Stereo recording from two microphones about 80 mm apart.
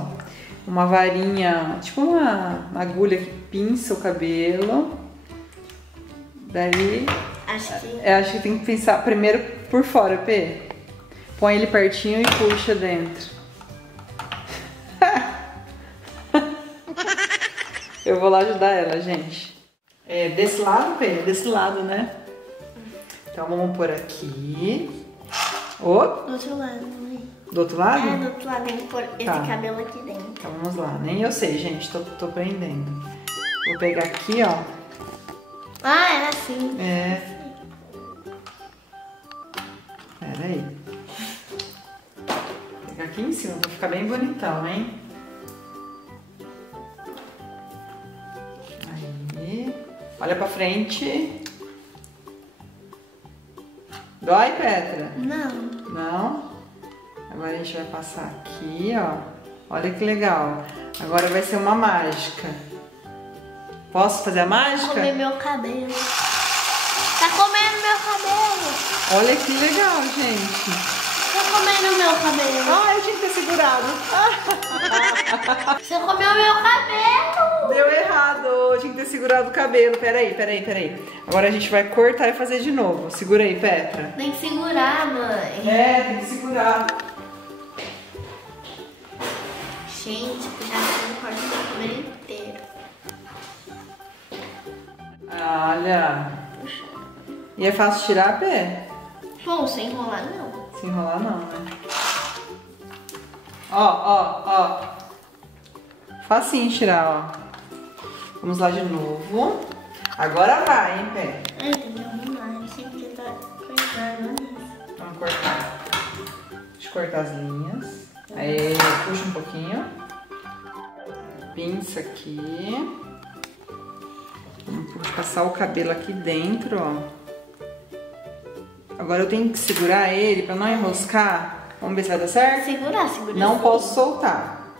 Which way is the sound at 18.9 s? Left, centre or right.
Centre.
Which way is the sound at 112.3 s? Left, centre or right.
Centre.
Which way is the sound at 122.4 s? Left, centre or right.
Centre.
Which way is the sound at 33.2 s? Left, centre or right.
Centre.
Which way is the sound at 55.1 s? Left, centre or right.
Centre.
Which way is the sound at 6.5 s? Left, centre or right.
Centre.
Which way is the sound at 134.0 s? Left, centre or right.
Right.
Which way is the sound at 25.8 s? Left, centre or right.
Right.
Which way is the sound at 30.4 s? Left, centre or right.
Right.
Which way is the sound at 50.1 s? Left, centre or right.
Centre.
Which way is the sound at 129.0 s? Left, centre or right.
Right.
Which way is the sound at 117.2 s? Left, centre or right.
Centre.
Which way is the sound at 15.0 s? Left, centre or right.
Centre.